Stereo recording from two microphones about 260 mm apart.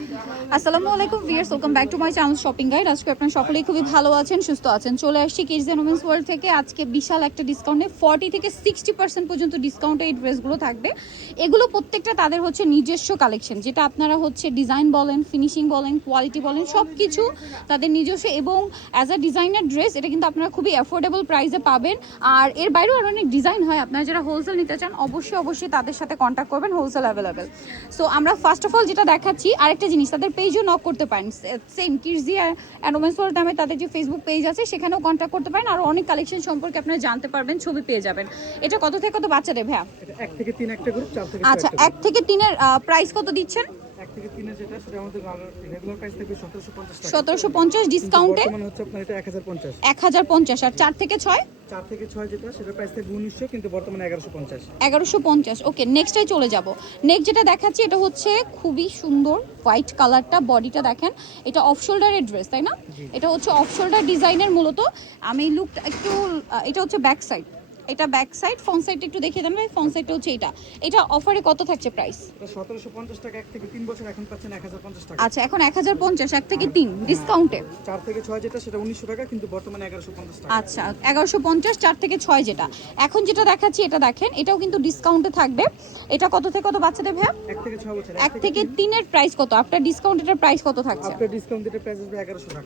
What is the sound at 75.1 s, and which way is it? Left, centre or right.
A woman's voice, centre.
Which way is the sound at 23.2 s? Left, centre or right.
Centre.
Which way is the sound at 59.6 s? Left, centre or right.
Centre.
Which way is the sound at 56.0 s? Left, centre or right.
Centre.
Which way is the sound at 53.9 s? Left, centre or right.
Centre.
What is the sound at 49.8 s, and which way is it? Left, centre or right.
A woman's voice, centre.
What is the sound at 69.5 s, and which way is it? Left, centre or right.
A woman's voice, centre.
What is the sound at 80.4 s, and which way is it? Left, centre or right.
A woman's voice, centre.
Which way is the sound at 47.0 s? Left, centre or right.
Centre.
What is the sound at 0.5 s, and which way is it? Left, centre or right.
A woman's voice, centre.